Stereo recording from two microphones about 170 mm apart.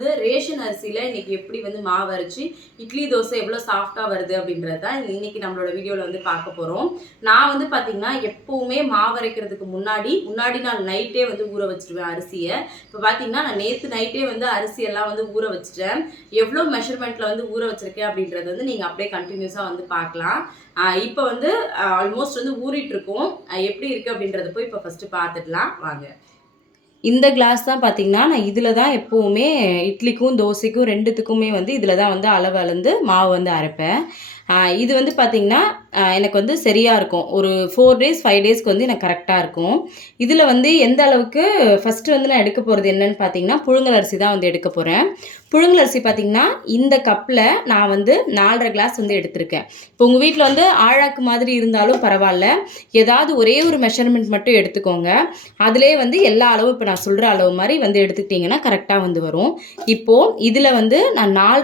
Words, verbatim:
Ration அரிசியில் இன்றைக்கி எப்படி வந்து மாவு அரைச்சி இட்லி தோசை எவ்வளோ சாஃப்டாக வருது அப்படின்றத இன்றைக்கி நம்மளோட வீடியோவில் வந்து பார்க்க போகிறோம். நான் வந்து பார்த்திங்கன்னா எப்போவுமே மாவு அரைக்கிறதுக்கு முன்னாடி முன்னாடி நான் நைட்டே வந்து ஊற வச்சுருவேன் அரிசியை. இப்போ பார்த்திங்கன்னா நான் நேற்று நைட்டே வந்து அரிசியெல்லாம் வந்து ஊற வச்சுட்டேன். எவ்வளோ மெஷர்மெண்ட்டில் வந்து ஊற வச்சுருக்கேன் அப்படின்றது வந்து நீங்கள் அப்படியே கண்டினியூஸாக வந்து பார்க்கலாம். இப்போ வந்து ஆல்மோஸ்ட் வந்து ஊறிட்டுருக்கோம். எப்படி இருக்குது அப்படின்றத போய் இப்போ ஃபஸ்ட்டு பார்த்துடலாம் வாங்க. இந்த கிளாஸ் தான் பார்த்திங்கன்னா நான் இதில் தான் எப்போவுமே இட்லிக்கும் தோசைக்கும் ரெண்டுத்துக்குமே வந்து இதில் தான் வந்து அளவு அளந்து மாவு வந்து அரைப்பேன். இது வந்து பார்த்திங்கன்னா எனக்கு வந்து சரியாக இருக்கும். ஒரு ஃபோர் டேஸ் ஃபைவ் டேஸ்க்கு வந்து எனக்கு கரெக்டாக இருக்கும். இதில் வந்து எந்த அளவுக்கு ஃபஸ்ட்டு வந்து நான் எடுக்க போகிறது என்னென்னு பார்த்திங்கன்னா புழுங்கல் அரிசி தான் வந்து எடுக்க போகிறேன். புழுங்கல் அரிசி பார்த்திங்கன்னா இந்த கப்பில் நான் வந்து நாலரை கிளாஸ் வந்து எடுத்திருக்கேன். இப்போ உங்கள் வீட்டில் வந்து ஆழாக்கு மாதிரி இருந்தாலும் பரவாயில்ல, ஏதாவது ஒரே ஒரு மெஷர்மெண்ட் மட்டும் எடுத்துக்கோங்க. அதிலே வந்து எல்லா அளவும் இப்போ நான் சொல்கிற அளவு மாதிரி வந்து எடுத்துக்கிட்டிங்கன்னா கரெக்டாக வந்து வரும். இப்போது இதில் வந்து நான் நாலு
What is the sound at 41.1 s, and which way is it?
Speech, 60° left (ahead or behind).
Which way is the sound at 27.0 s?
50° left (ahead or behind).